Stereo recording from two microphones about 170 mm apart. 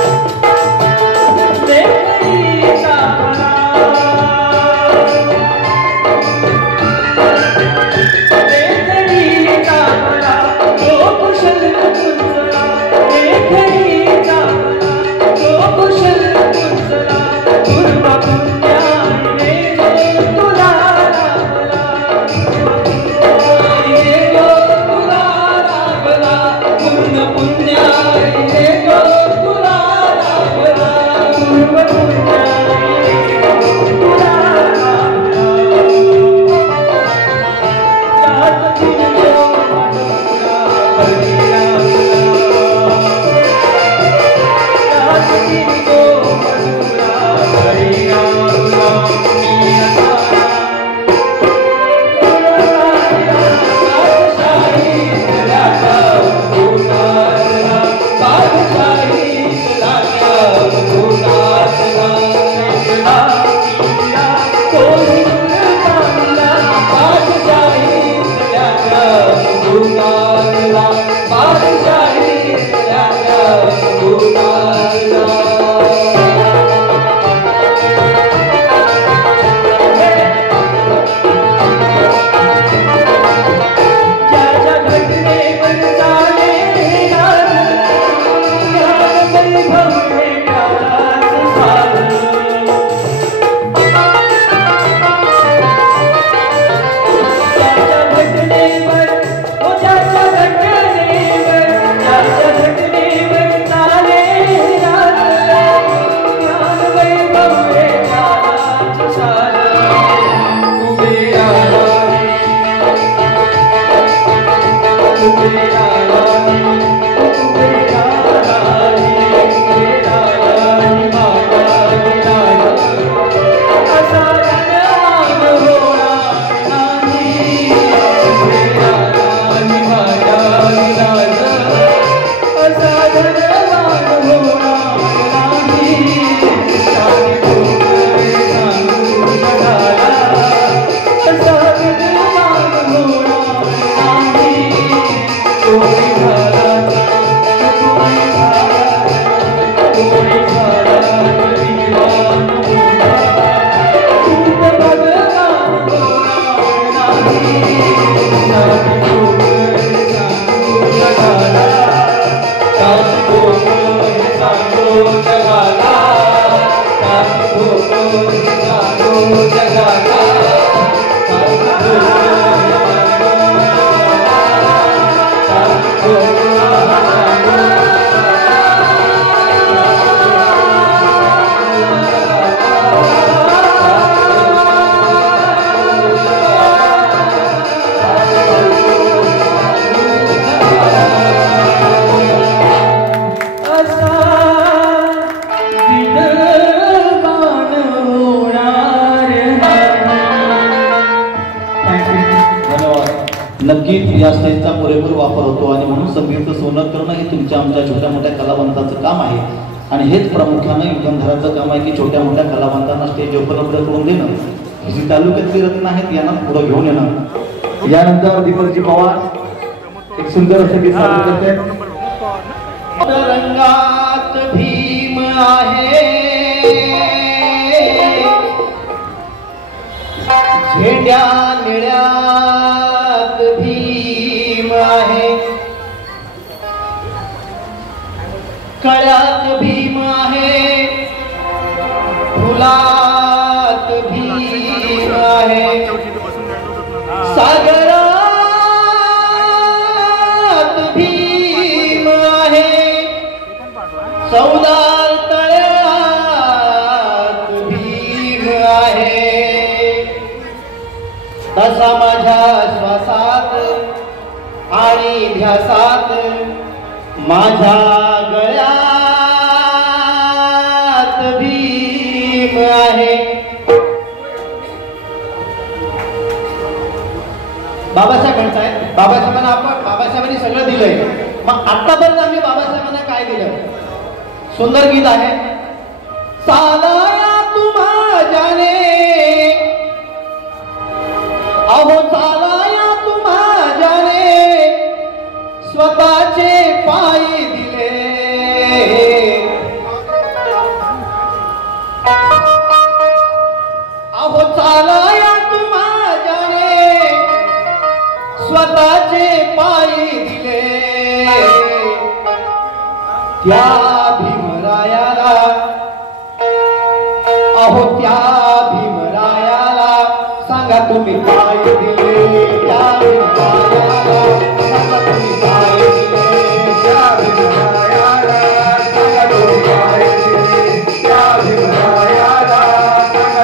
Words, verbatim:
नक्कीच या स्टेजचा पुरेपूर वापर होतो आणि म्हणून संगीत सोनं करणं हे तुमच्या आमच्या छोट्या मोठ्या कलावंतांचं काम आहे आणि हेच प्रामुख्याने युगंधराचं काम आहे की छोट्या मोठ्या कलावंतांना स्टेज उपलब्ध करून देणं. जी तालुक्यातली रत्न आहेत यांना पुढे घेऊन येणं. यानंतर दीपकजी पवार एक सुंदर असं गीत सादर करते. रंगात भीम आहे झेंड्या निळ्यात भीम आहे कळ्यात भीम आहे फुलात भीम आहे सागरात भीम आहे चौदार तळ्यात भीम आहे तसा माझ्या श्वासात आणि ध्यासात माझ्या गळ्यात भीम आहे. बाबासाहेब म्हणतायत बाबासाहेबांना आपण बाबासाहेबांनी सगळं दिलंय मग आतापर्यंत आम्ही बाबासाहेबांना काय दिलं. सुंदर गीत आहे. साला तुम्हा जाने अहो चालाया तुम्हा जाने स्वतःचे पाय दिले अहो चालाया तुम्हा जाने स्वतःचे पाय दिले त्या भीमरायाला अहो त्या भीमरायाला सांगा तुम्ही काय दिले त्या भीमरायाला सांगा तुम्ही काय दिले त्या भीमरायाला सांगा तुम्ही काय दिले त्या भीमरायाला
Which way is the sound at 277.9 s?
40° right (ahead or behind).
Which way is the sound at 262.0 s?
35° right (ahead or behind).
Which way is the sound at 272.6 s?
40° right (ahead or behind).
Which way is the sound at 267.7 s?
40° right (ahead or behind).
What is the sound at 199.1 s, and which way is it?
Music, 35° right (ahead or behind).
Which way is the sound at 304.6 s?
35° right (ahead or behind).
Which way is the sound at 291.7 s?
35° right (ahead or behind).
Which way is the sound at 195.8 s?
35° right (ahead or behind).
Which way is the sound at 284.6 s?
40° right (ahead or behind).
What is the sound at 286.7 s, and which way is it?
Music, 35° right (ahead or behind).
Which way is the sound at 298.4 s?
35° right (ahead or behind).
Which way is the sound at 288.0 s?
35° right (ahead or behind).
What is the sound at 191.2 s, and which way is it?
Music, 35° right (ahead or behind).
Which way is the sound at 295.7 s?
35° right (ahead or behind).